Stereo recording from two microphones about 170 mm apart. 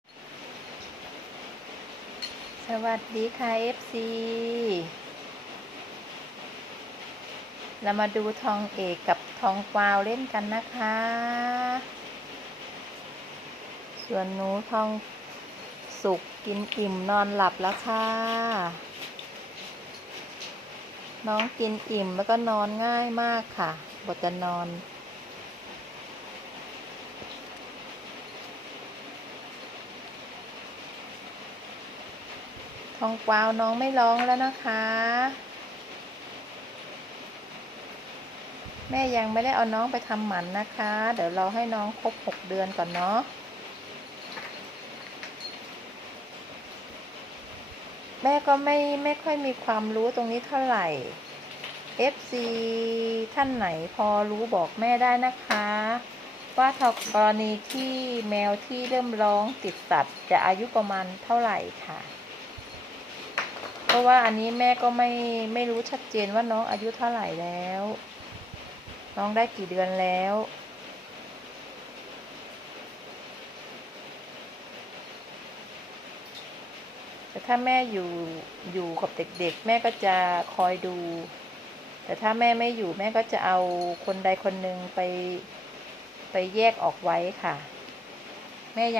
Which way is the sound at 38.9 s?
15° right (ahead or behind).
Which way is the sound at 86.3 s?
10° right (ahead or behind).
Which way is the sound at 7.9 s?
10° right (ahead or behind).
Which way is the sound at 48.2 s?
15° right (ahead or behind).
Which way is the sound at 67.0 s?
15° right (ahead or behind).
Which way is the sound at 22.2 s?
15° right (ahead or behind).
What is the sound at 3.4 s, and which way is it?
Speech, 10° right (ahead or behind).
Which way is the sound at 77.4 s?
15° right (ahead or behind).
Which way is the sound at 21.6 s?
15° right (ahead or behind).